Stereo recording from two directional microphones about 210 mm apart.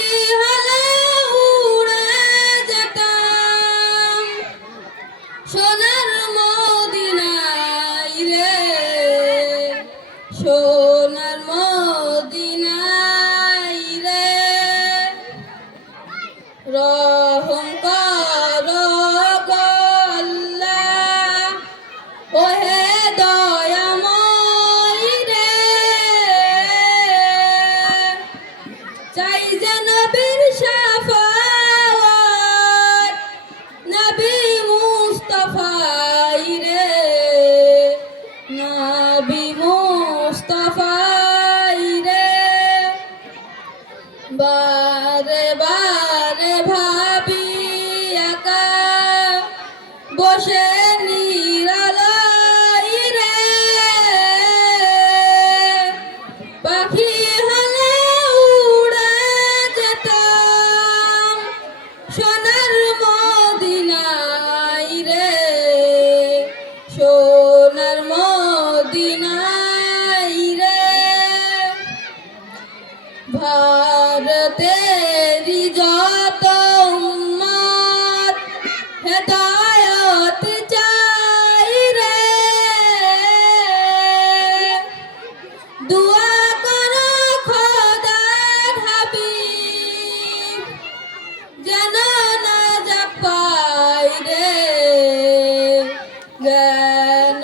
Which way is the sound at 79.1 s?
50° left (ahead or behind).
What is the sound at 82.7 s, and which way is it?
Singing, 50° left (ahead or behind).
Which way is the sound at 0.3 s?
50° left (ahead or behind).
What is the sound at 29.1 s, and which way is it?
Female singing, 50° left (ahead or behind).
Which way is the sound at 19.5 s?
50° left (ahead or behind).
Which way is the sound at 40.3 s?
50° left (ahead or behind).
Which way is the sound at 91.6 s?
50° left (ahead or behind).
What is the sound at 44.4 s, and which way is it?
Child singing, 50° left (ahead or behind).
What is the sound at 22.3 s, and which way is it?
Female singing, 50° left (ahead or behind).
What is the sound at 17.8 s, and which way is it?
Music, 50° left (ahead or behind).